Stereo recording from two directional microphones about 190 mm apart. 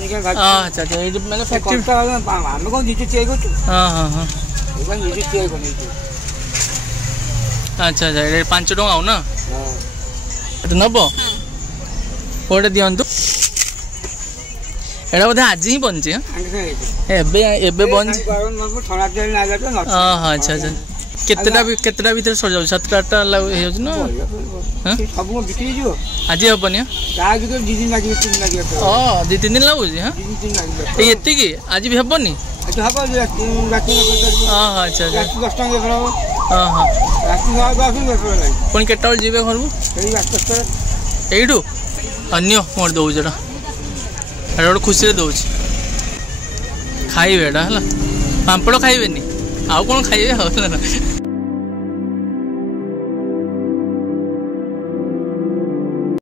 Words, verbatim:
啊，这这就那个factory。广州人办完，没讲你就接个做。啊啊啊！我讲你就接个你做。अच्छा अच्छा ये पाँच टଙ୍କା हो ना तो नब गोटे दिंतु एटा बोधे आज ही बनची हाँ अच्छा अच्छा केतेटा केतेटा भीतर सर जाउ सात आठटा हो ना आज हेनी दी तीन दिन लगुच ये आज भी हेनी हाँ हाँ अच्छा अच्छा हाँ हाँ पुणी के जी घर को यू अन्य मोट दौर गोटे खुशी दौर खाइबे है पापड़ खाइबे आउ कौन खाइबे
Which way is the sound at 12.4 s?
25° right (ahead or behind).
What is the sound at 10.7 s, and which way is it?
Speech, 45° right (ahead or behind).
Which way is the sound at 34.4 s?
5° right (ahead or behind).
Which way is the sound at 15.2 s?
10° right (ahead or behind).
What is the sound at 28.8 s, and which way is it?
Speech, 20° right (ahead or behind).